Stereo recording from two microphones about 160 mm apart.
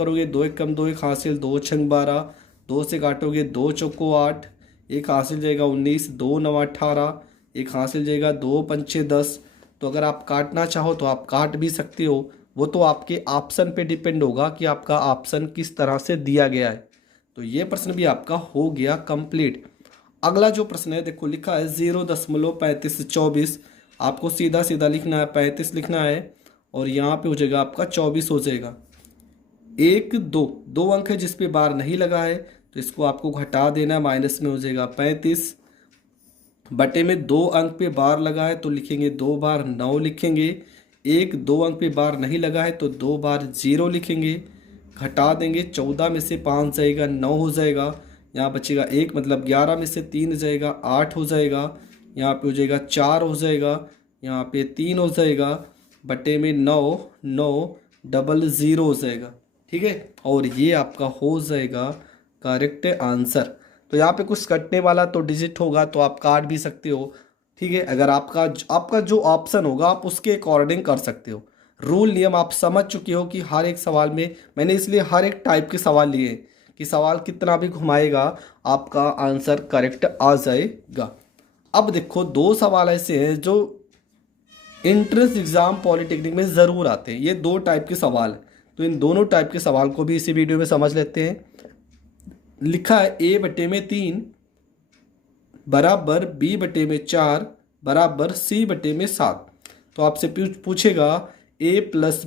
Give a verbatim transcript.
करोगे दो एक कम दो एक हासिल, दो छंग बारह, दो से काटोगे दो चौको आठ, एक हासिल जाएगा उन्नीस, दो नौ अठारह, एक हासिल जाएगा दो पंचे दस। तो अगर आप काटना चाहो तो आप काट भी सकते हो, वो तो आपके ऑप्शन पे डिपेंड होगा कि आपका ऑप्शन किस तरह से दिया गया है। तो ये प्रश्न भी आपका हो गया कंप्लीट। अगला जो प्रश्न है देखो लिखा है जीरो दशमलव पैंतीस चौबीस, आपको सीधा सीधा लिखना है, पैंतीस लिखना है और यहाँ पे हो जाएगा आपका चौबीस हो जाएगा। एक दो दो अंक है जिस पे बार नहीं लगा है तो इसको आपको घटा देना है, माइनस में हो जाएगा पैंतीस, बटे में दो अंक पे बार लगा है तो लिखेंगे दो बार नौ लिखेंगे, एक दो अंक पे बार नहीं लगा है तो दो बार जीरो लिखेंगे, घटा देंगे, चौदह में से पाँच जाएगा नौ हो जाएगा, यहाँ बचेगा एक मतलब ग्यारह में से तीन जाएगा आठ हो जाएगा, यहाँ पे हो जाएगा चार हो जाएगा, यहाँ पे तीन हो जाएगा, बटे में नौ नौ डबल ज़ीरो हो जाएगा। ठीक है, और ये आपका हो जाएगा करेक्ट आंसर। तो यहाँ पे कुछ कटने वाला तो डिजिट होगा तो आप काट भी सकते हो। ठीक है, अगर आपका आपका जो ऑप्शन होगा आप उसके अकॉर्डिंग कर सकते हो। रूल नियम आप समझ चुके हो कि हर एक सवाल में मैंने इसलिए हर एक टाइप के सवाल लिए कि सवाल कितना भी घुमाएगा आपका आंसर करेक्ट आ जाएगा। अब देखो दो सवाल ऐसे हैं जो एंट्रेंस एग्जाम पॉलिटेक्निक में ज़रूर आते हैं, ये दो टाइप के सवाल हैं। तो इन दोनों टाइप के सवाल को भी इसी वीडियो में समझ लेते हैं। लिखा है ए बटे में तीन बराबर बी बटे में चार बराबर सी बटे में सात। तो आपसे पूछेगा ए प्लस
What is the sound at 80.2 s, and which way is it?
Speech, 20° left (ahead or behind).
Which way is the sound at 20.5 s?
35° left (ahead or behind).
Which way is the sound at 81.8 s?
30° left (ahead or behind).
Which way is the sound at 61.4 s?
35° left (ahead or behind).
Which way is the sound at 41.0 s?
40° left (ahead or behind).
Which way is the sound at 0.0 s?
35° left (ahead or behind).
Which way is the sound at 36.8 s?
40° left (ahead or behind).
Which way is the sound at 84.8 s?
30° left (ahead or behind).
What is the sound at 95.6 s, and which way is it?
Speech, 30° left (ahead or behind).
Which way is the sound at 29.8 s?
35° left (ahead or behind).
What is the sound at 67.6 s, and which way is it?
Speech, 25° left (ahead or behind).